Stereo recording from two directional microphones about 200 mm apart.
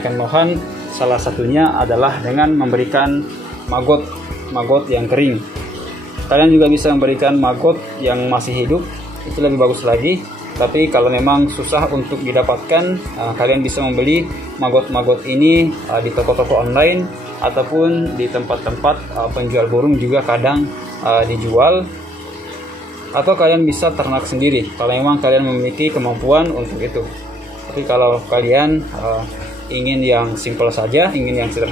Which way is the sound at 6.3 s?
10° right (ahead or behind).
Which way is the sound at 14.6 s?
15° right (ahead or behind).